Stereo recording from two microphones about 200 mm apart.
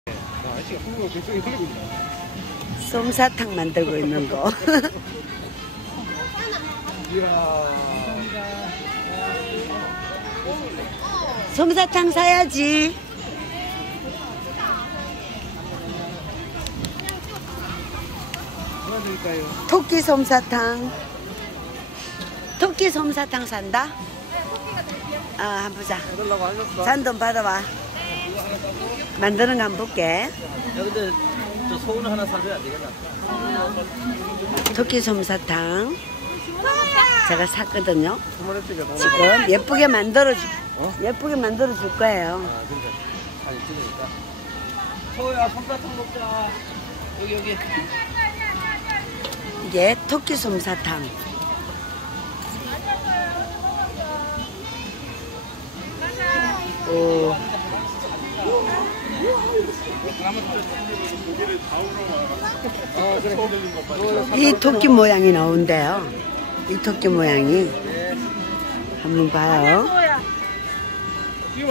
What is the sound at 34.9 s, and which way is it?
A child's voice, 25° left (ahead or behind).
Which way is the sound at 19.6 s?
15° left (ahead or behind).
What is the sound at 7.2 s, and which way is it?
Speech, 50° left (ahead or behind).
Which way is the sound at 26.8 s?
15° left (ahead or behind).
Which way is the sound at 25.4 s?
5° left (ahead or behind).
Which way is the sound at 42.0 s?
10° left (ahead or behind).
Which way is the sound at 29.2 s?
10° left (ahead or behind).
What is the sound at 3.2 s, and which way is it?
Speech, 10° left (ahead or behind).